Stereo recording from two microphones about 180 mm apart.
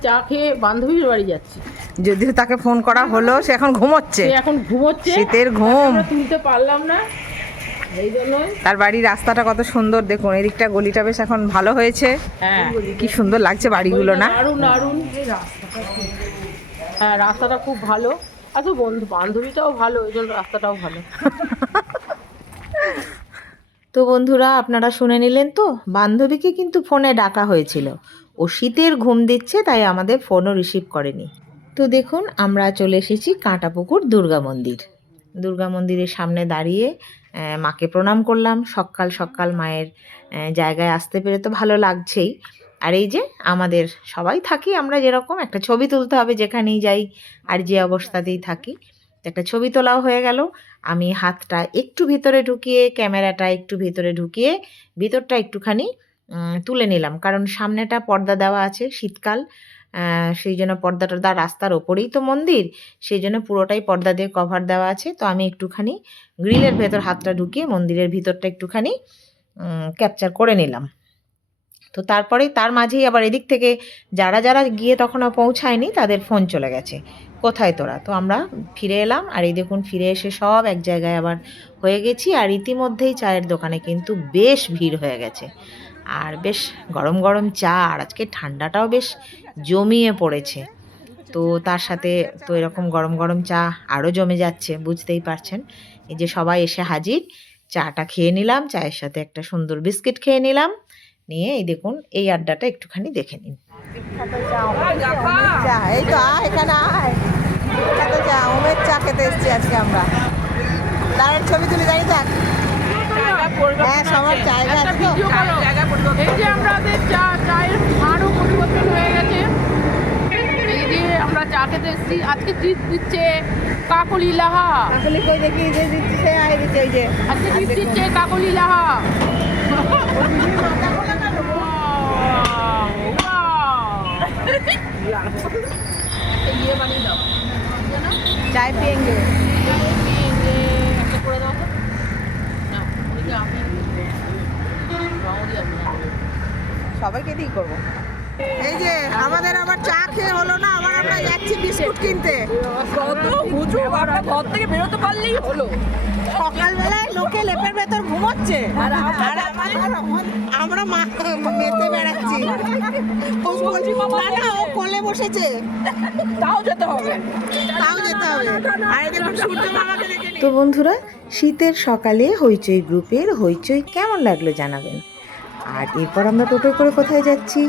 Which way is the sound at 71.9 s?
5° left (ahead or behind).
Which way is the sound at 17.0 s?
35° left (ahead or behind).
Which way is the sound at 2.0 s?
20° right (ahead or behind).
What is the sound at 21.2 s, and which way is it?
Speech, 15° right (ahead or behind).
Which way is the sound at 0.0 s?
30° left (ahead or behind).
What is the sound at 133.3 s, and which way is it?
Vehicle, 10° right (ahead or behind).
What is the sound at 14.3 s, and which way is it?
Speech, 40° left (ahead or behind).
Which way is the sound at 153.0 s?
15° right (ahead or behind).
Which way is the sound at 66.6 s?
Centre (ahead or behind).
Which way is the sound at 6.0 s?
45° left (ahead or behind).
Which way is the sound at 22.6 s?
10° right (ahead or behind).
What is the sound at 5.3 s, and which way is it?
Speech, 15° right (ahead or behind).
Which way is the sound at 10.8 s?
15° right (ahead or behind).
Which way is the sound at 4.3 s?
35° left (ahead or behind).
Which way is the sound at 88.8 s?
Centre (ahead or behind).